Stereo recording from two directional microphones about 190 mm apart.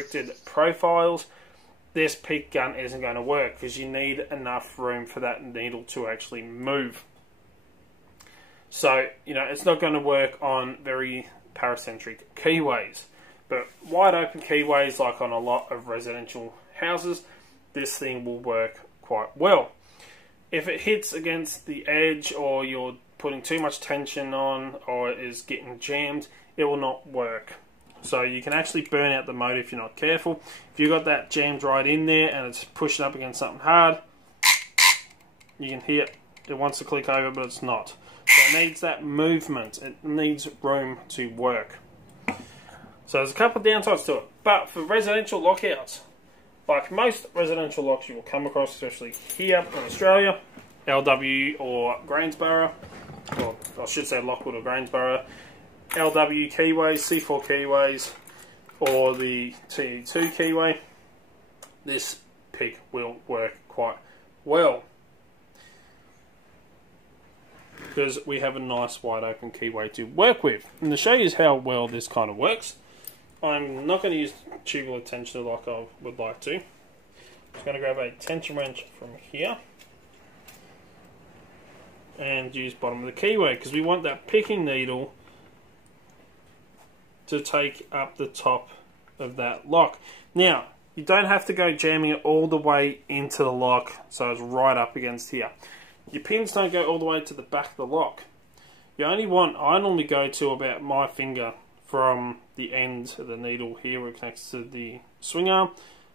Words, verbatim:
profiles, this pick gun isn't going to work because you need enough room for that needle to actually move. So, you know, it's not going to work on very paracentric keyways. But wide open keyways, like on a lot of residential houses, this thing will work quite well. If it hits against the edge, or you're putting too much tension on, or it is getting jammed, it will not work. So you can actually burn out the motor if you're not careful. If you've got that jammed right in there and it's pushing up against something hard, you can hear it. It wants to click over, but it's not. So it needs that movement. It needs room to work. So there's a couple of downsides to it. But for residential lockouts, like most residential locks you will come across, especially here in Australia, L W or Grangesboro, or I should say Lockwood or Grangesboro, L W keyways, C four keyways, or the T E two keyway, this pick will work quite well, because we have a nice wide open keyway to work with. And to show you how well this kind of works, I'm not going to use tubular tensioner like I would like to. I'm just going to grab a tension wrench from here and use bottom of the keyway, because we want that picking needle to take up the top of that lock. Now, you don't have to go jamming it all the way into the lock so it's right up against here. Your pins don't go all the way to the back of the lock. You only want, I normally go to about my finger from the end of the needle here where it connects to the swing arm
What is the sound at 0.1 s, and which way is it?
Speech, 10° right (ahead or behind).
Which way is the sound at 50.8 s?
Centre (ahead or behind).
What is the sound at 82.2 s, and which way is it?
Speech, 35° right (ahead or behind).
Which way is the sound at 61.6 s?
20° right (ahead or behind).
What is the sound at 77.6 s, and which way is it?
Speech, 45° right (ahead or behind).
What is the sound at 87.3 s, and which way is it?
Speech, 30° right (ahead or behind).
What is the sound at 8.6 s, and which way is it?
Speech, 10° right (ahead or behind).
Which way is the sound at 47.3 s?
15° left (ahead or behind).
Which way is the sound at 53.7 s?
15° right (ahead or behind).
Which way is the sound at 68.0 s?
30° right (ahead or behind).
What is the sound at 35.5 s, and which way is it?
Speech, 20° right (ahead or behind).